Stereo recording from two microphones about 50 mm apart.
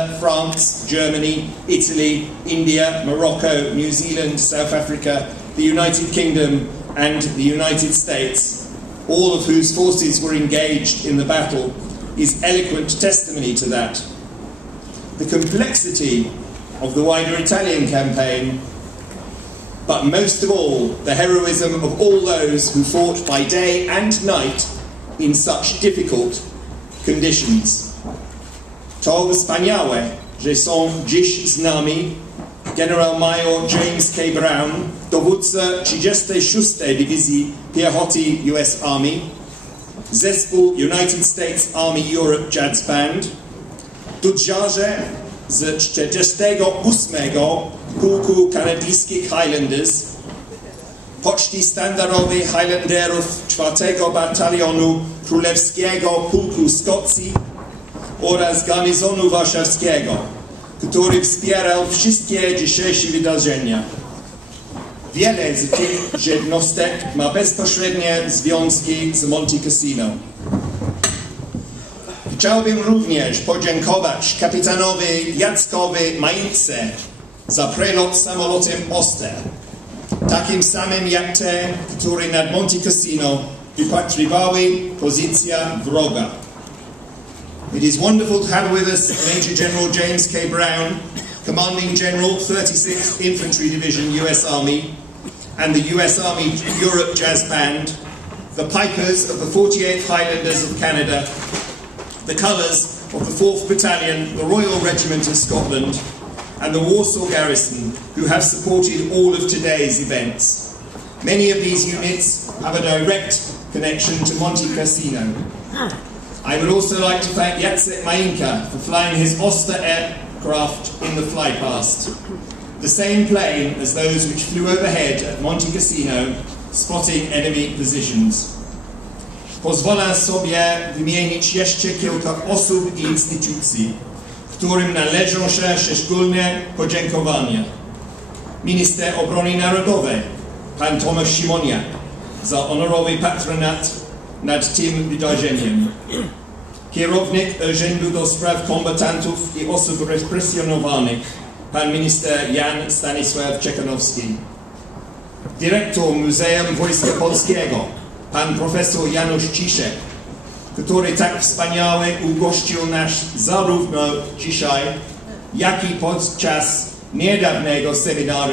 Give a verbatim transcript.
France, Germany, Italy, India, Morocco, New Zealand, South Africa, the United Kingdom and the United States, all of whose forces were engaged in the battle, is eloquent testimony to that. The complexity of the wider Italian campaign, but most of all, the heroism of all those who fought by day and night in such difficult conditions. To wspaniałe, że są dziś z nami generał-major James K. Brown, dowódca trzydziestej szóstej Dywizji Piechoty U S Army, zespół United States Army Europe Jazz Band, tudziarze z czterdziestego ósmego Pułku Kanadyjskich Highlanders, poczty sztandarowej Highlanderów czwartego Batalionu Królewskiego Pułku Szkocji oraz garnizonu warszawskiego, który wspierał wszystkie dzisiejsze wydarzenia. Wiele z tych jednostek ma bezpośrednie związki z Monte Cassino. Chciałbym również podziękować kapitanowi Jackowi Majce za przelot samolotem Oster, takim samym jak te, które nad Monte Cassino wypatrywały pozycja wroga. It is wonderful to have with us Major General James K. Brown, Commanding General thirty-sixth Infantry Division U S Army, and the U S Army Europe Jazz Band, the pipers of the forty-eighth Highlanders of Canada, the colours of the fourth Battalion, the Royal Regiment of Scotland, and the Warsaw Garrison, who have supported all of today's events. Many of these units have a direct connection to Monte Cassino. I would also like to thank Jacek Majka for flying his Oster aircraft in the flypast. The same plane as those which flew overhead at Monte Cassino, spotting enemy positions. Pozwolę sobie wymienić jeszcze kilka osób i instytucji, którym należą się szczególne podziękowania. Minister Obrony Narodowej, pan Tomasz Simoniak, za honorowy patronat nad tym wydarzeniem. Kierownik Urzędu do Spraw Kombatantów i Osób Represjonowanych, pan minister Jan Stanisław Czekanowski. Dyrektor Muzeum Wojska Polskiego, pan profesor Janusz Ciszek, który tak wspaniale ugościł nas zarówno dzisiaj, jak i podczas niedawnego seminarium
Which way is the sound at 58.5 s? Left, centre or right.
Left.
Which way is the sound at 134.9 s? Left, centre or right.
Left.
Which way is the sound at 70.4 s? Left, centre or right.
Right.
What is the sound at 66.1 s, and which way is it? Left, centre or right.
A man's voice, left.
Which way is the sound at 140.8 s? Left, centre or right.
Left.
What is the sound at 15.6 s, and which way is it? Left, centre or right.
A man's voice, left.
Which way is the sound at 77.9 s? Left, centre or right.
Left.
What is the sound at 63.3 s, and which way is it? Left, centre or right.
A man's voice, left.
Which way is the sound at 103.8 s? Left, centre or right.
Right.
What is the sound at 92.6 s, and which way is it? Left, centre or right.
A man's voice, left.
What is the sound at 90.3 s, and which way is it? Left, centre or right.
A man's voice, right.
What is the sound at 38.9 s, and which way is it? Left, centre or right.
Speech, left.